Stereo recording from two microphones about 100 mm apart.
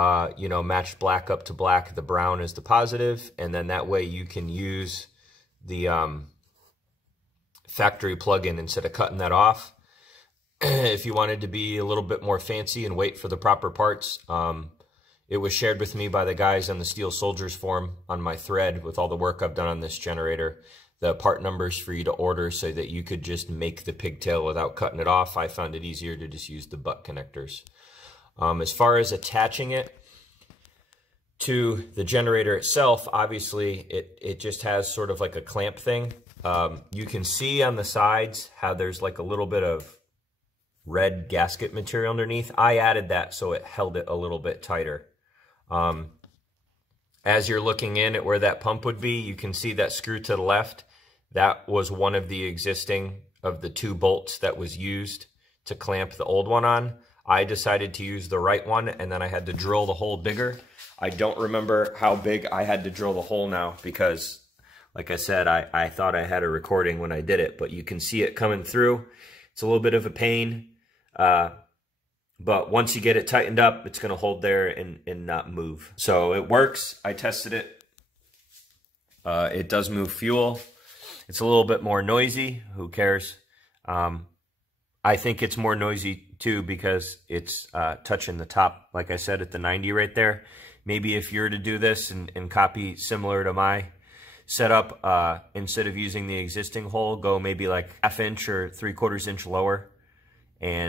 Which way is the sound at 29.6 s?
25° right (ahead or behind).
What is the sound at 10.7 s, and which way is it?
Speech, 5° right (ahead or behind).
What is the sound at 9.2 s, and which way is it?
Speech, 5° right (ahead or behind).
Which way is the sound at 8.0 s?
5° left (ahead or behind).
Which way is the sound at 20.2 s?
10° right (ahead or behind).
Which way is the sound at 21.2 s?
15° right (ahead or behind).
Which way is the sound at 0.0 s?
5° right (ahead or behind).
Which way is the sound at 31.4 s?
10° right (ahead or behind).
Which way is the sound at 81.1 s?
10° right (ahead or behind).